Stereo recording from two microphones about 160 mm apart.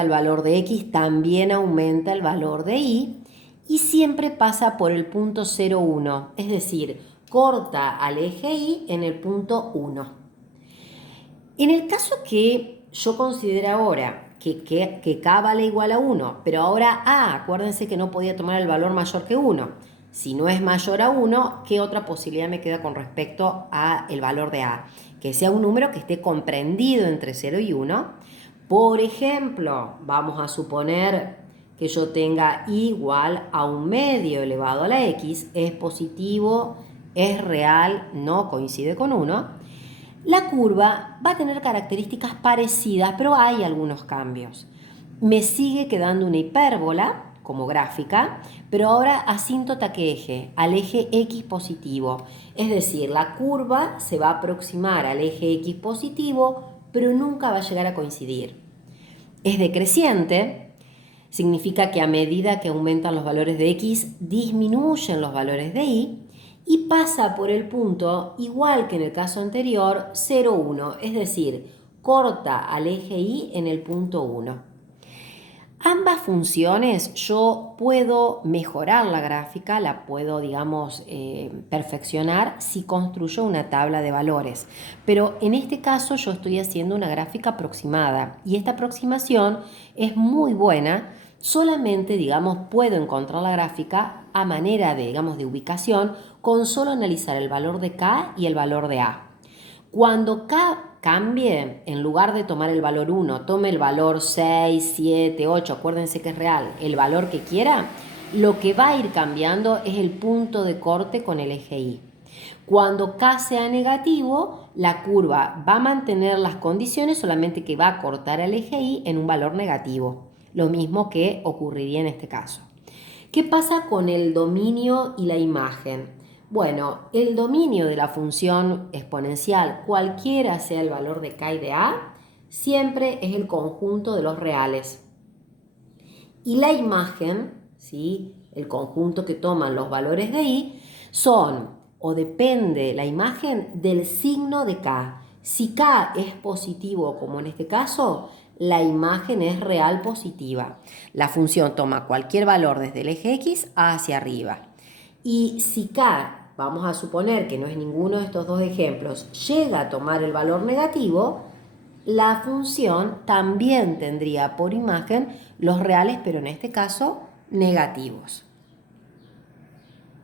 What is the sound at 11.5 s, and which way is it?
A woman's voice, 45° right (ahead or behind).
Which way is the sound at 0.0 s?
40° right (ahead or behind).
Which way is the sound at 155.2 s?
35° right (ahead or behind).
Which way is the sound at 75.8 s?
45° right (ahead or behind).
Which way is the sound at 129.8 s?
35° right (ahead or behind).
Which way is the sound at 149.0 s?
35° right (ahead or behind).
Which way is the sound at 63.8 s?
40° right (ahead or behind).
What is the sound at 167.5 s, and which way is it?
A woman's voice, 70° right (ahead or behind).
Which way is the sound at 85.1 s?
45° right (ahead or behind).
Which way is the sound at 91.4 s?
35° right (ahead or behind).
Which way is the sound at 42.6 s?
35° right (ahead or behind).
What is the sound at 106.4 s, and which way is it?
A woman's voice, 40° right (ahead or behind).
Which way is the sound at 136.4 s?
35° right (ahead or behind).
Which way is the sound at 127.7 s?
40° right (ahead or behind).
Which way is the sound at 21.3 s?
40° right (ahead or behind).